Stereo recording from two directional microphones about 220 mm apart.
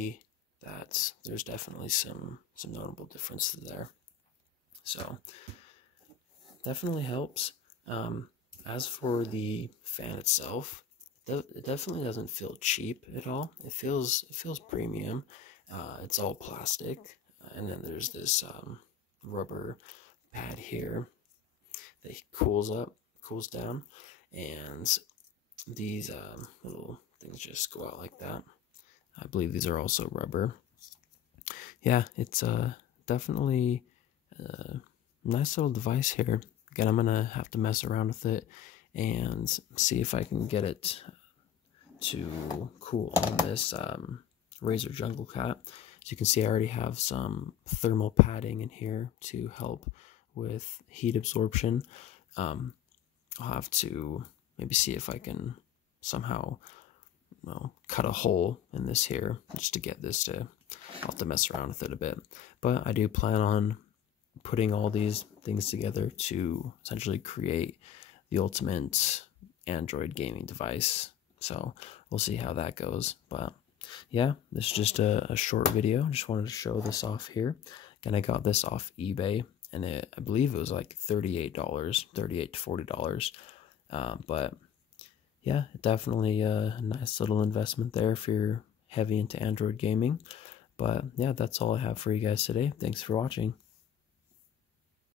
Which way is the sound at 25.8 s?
35° left (ahead or behind).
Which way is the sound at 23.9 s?
35° left (ahead or behind).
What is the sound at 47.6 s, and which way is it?
Speech, 30° left (ahead or behind).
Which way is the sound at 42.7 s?
25° left (ahead or behind).